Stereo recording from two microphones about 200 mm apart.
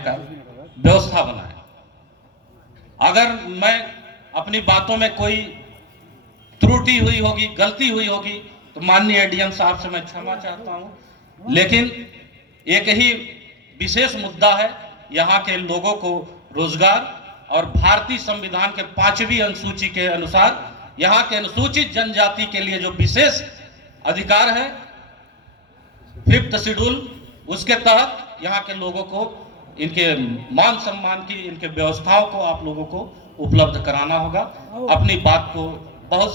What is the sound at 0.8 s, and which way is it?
A man's voice, 65° right (ahead or behind).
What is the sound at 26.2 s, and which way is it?
A man's voice, 65° right (ahead or behind).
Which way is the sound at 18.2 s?
65° right (ahead or behind).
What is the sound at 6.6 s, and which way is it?
A man's voice, 65° right (ahead or behind).